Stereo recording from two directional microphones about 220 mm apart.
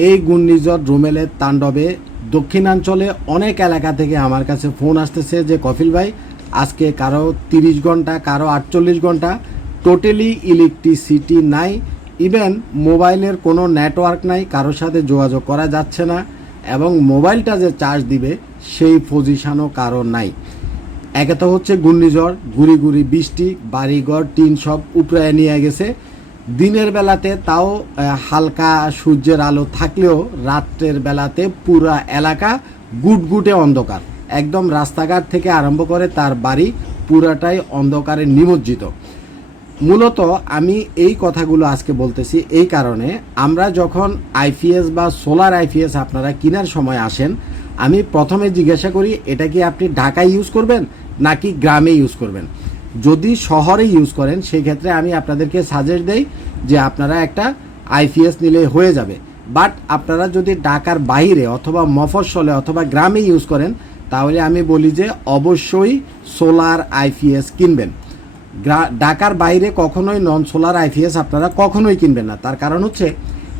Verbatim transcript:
এই ঘূর্ণিঝড় রুমেলের তাণ্ডবে দক্ষিণাঞ্চলে অনেক এলাকা থেকে আমার কাছে ফোন আসতেছে যে কফিল ভাই আজকে কারো তিরিশ ঘন্টা কারো আটচল্লিশ ঘন্টা টোটালি ইলেকট্রিসিটি নাই, ইভেন মোবাইলের কোনো নেটওয়ার্ক নাই, কারোর সাথে যোগাযোগ করা যাচ্ছে না এবং মোবাইলটা যে চার্জ দিবে সেই পজিশনও কারো নাই। একে তো হচ্ছে ঘূর্ণিঝড়, গুড়ি গুড়ি বৃষ্টি, বাড়িঘর টিন সব উপরে নিয়ে গেছে। দিনের বেলাতে তাও হালকা সূর্যের আলো থাকলেও রাত্রের বেলাতে পুরা এলাকা গুটগুটে অন্ধকার, একদম রাস্তাঘাট থেকে আরম্ভ করে তার বাড়ি পুরাটাই অন্ধকারে নিমজ্জিত। মূলত আমি এই কথাগুলো আজকে বলতেছি এই কারণে, আমরা যখন আইপিএস বা সোলার আইপিএস আপনারা কেনার সময় আসেন, আমি প্রথমে জিজ্ঞাসা করি এটা কি আপনি ঢাকায় ইউজ করবেন নাকি গ্রামে ইউজ করবেন। যদি শহরে ইউজ করেন সেই ক্ষেত্রে আমি আপনাদেরকে সাজেস্ট দেই যে আপনারা একটা আইপিএস নিলে হয়ে যাবে। বাট আপনারা যদি ঢাকার বাইরে অথবা মফস্বলে অথবা গ্রামে ইউজ করেন তাহলে আমি বলি যে অবশ্যই সোলার আইপিএস কিনবেন। ঢাকার বাইরে কখনোই নন সোলার আইপিএস আপনারা কখনোই কিনবেন না। তার কারণ হচ্ছে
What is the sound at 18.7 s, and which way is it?
Speech, 5° right (ahead or behind).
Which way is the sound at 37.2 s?
5° right (ahead or behind).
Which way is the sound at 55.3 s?
5° right (ahead or behind).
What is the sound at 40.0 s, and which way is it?
Speech, 5° right (ahead or behind).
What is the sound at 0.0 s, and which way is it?
A man's voice, 5° right (ahead or behind).